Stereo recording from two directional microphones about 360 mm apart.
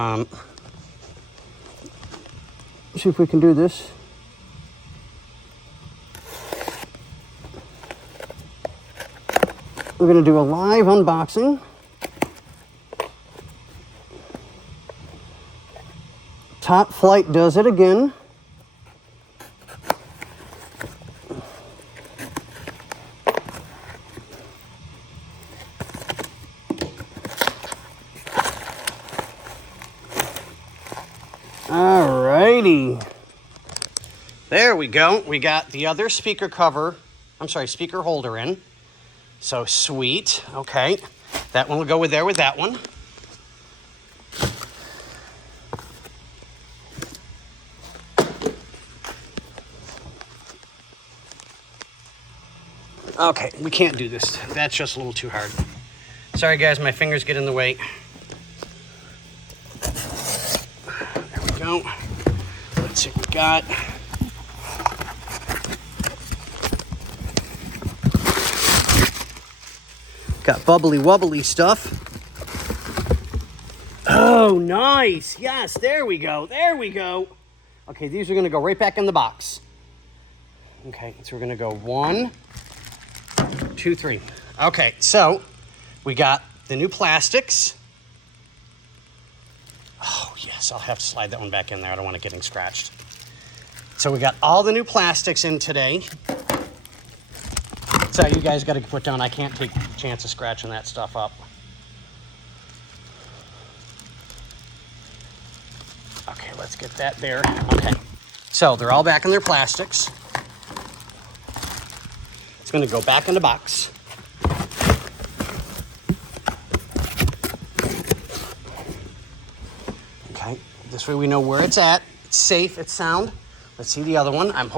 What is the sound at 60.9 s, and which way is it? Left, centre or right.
Vehicle, centre.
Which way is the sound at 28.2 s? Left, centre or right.
Centre.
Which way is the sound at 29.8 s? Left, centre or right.
Centre.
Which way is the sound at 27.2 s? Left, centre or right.
Centre.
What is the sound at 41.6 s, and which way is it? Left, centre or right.
Speech, centre.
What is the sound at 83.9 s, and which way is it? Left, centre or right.
Speech, centre.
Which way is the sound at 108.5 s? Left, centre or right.
Centre.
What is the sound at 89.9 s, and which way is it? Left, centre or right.
Speech, centre.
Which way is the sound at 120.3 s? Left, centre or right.
Centre.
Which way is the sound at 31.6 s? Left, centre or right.
Centre.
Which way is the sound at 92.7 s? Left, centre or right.
Right.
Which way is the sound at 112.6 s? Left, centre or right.
Centre.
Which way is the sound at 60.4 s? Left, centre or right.
Left.